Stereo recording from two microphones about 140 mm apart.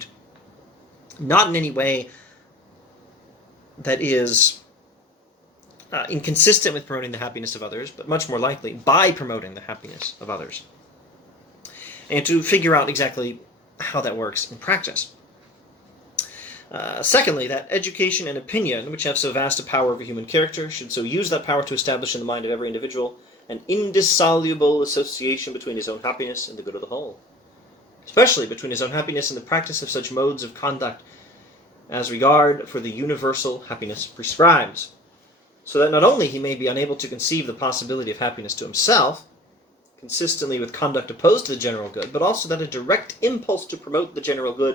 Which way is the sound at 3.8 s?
10° left (ahead or behind).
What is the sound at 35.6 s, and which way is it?
Speech, 15° left (ahead or behind).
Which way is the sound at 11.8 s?
15° left (ahead or behind).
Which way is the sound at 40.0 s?
20° left (ahead or behind).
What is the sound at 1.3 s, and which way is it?
Speech, 15° left (ahead or behind).